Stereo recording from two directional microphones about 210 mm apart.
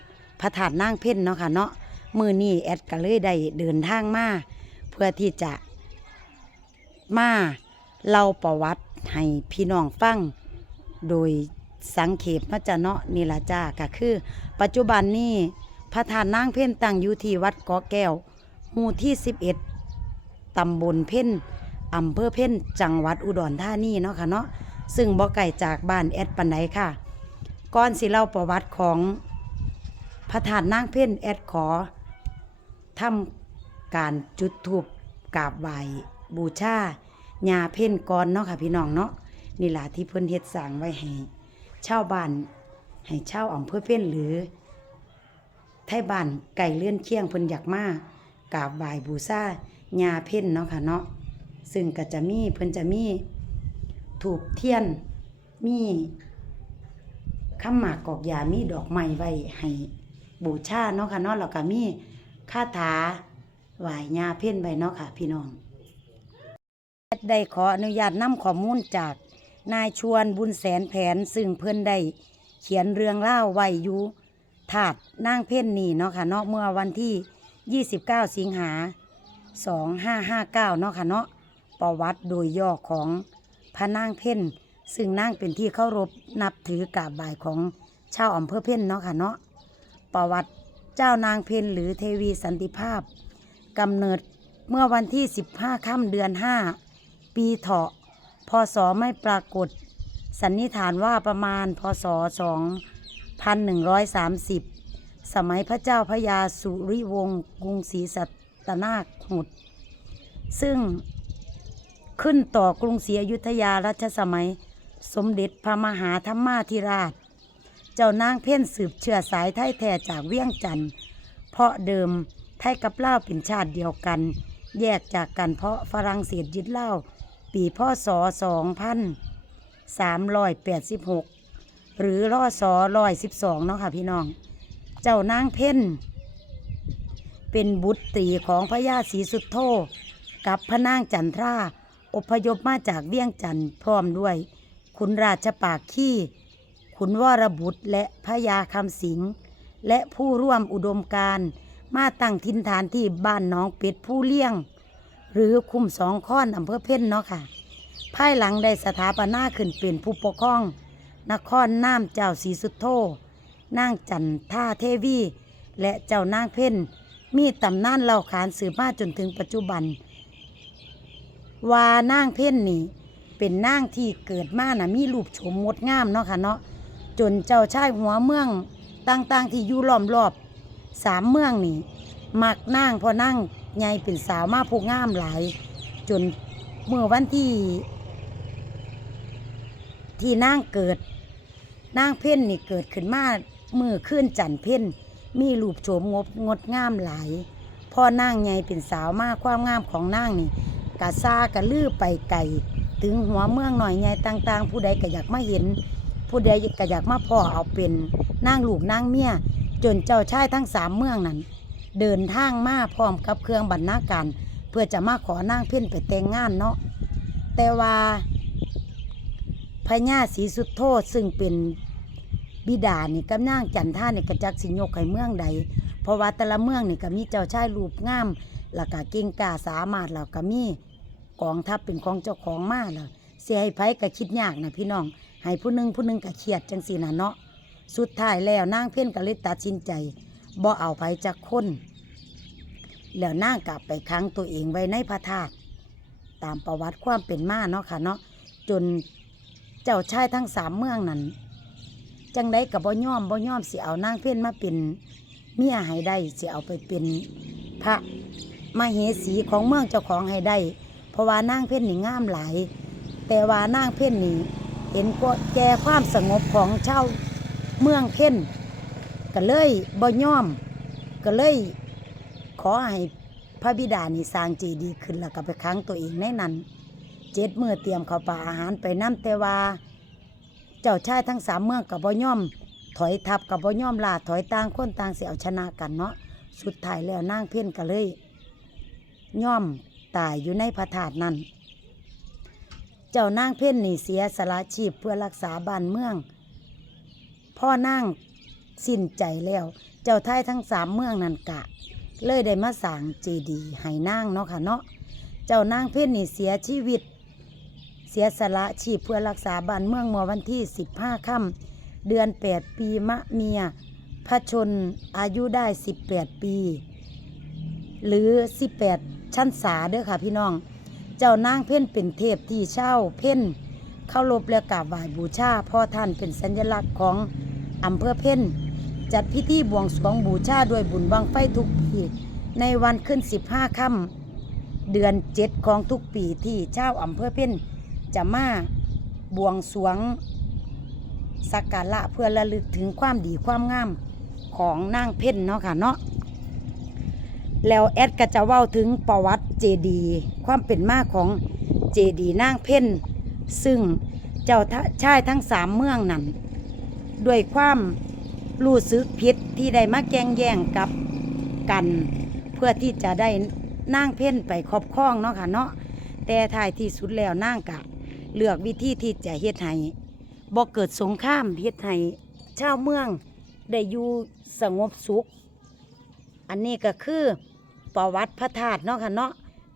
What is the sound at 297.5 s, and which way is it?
A woman's voice, 15° left (ahead or behind).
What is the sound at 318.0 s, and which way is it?
Speech, 15° left (ahead or behind).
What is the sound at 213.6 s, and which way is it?
Speech, 20° left (ahead or behind).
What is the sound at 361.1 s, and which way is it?
Vehicle, 25° left (ahead or behind).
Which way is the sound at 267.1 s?
55° right (ahead or behind).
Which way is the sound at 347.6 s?
10° right (ahead or behind).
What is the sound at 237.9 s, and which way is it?
Speech, 15° left (ahead or behind).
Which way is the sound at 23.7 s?
Centre (ahead or behind).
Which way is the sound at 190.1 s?
15° left (ahead or behind).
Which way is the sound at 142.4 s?
10° left (ahead or behind).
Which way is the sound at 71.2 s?
10° left (ahead or behind).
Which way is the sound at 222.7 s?
15° left (ahead or behind).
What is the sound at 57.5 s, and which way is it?
A woman's voice, 5° left (ahead or behind).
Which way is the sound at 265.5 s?
15° left (ahead or behind).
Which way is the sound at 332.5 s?
15° left (ahead or behind).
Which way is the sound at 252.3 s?
15° left (ahead or behind).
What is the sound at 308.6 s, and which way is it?
Speech, 15° left (ahead or behind).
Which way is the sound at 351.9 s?
5° right (ahead or behind).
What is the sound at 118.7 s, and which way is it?
Speech, 10° left (ahead or behind).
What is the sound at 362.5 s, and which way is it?
Speech, 5° right (ahead or behind).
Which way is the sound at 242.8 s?
15° left (ahead or behind).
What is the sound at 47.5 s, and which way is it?
A woman's voice, centre (ahead or behind).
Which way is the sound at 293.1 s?
15° left (ahead or behind).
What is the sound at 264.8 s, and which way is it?
Vehicle, 15° left (ahead or behind).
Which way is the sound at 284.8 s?
15° left (ahead or behind).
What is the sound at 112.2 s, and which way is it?
A woman's voice, 10° left (ahead or behind).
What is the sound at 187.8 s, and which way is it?
Vehicle, 35° right (ahead or behind).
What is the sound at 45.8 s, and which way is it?
A woman's voice, centre (ahead or behind).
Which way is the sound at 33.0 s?
Centre (ahead or behind).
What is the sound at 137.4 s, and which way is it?
Speech, 15° left (ahead or behind).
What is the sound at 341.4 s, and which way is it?
Speech, 15° left (ahead or behind).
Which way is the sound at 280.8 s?
15° left (ahead or behind).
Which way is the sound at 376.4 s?
5° left (ahead or behind).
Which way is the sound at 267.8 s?
15° left (ahead or behind).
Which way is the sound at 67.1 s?
10° left (ahead or behind).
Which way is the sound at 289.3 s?
15° left (ahead or behind).